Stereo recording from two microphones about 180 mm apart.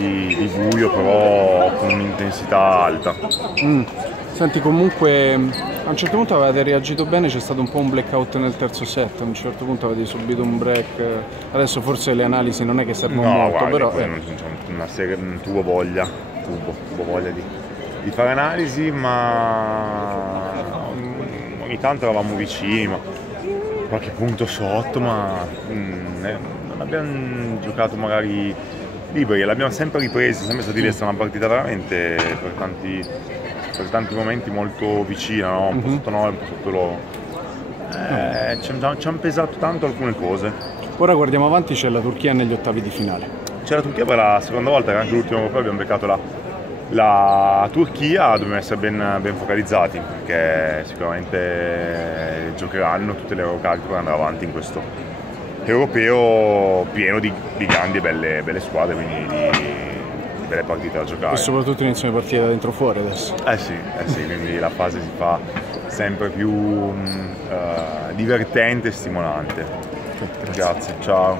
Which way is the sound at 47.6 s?
Centre (ahead or behind).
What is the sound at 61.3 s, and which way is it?
Speech, 35° right (ahead or behind).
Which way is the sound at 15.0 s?
Centre (ahead or behind).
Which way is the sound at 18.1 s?
5° right (ahead or behind).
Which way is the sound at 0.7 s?
5° right (ahead or behind).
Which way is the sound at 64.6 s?
5° right (ahead or behind).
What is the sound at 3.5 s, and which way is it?
Speech, 25° right (ahead or behind).